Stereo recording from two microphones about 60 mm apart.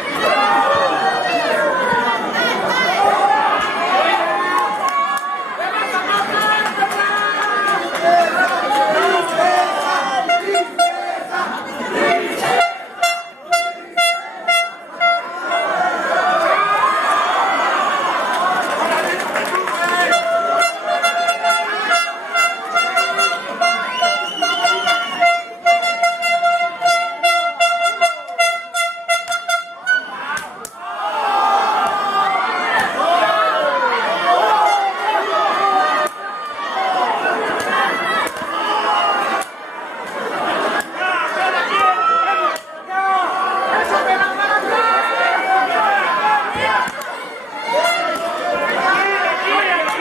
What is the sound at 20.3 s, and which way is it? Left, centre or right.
Vehicle, centre.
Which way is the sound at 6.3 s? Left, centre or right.
Left.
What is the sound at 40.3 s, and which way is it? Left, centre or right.
Chatter, centre.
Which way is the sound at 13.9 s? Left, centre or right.
Left.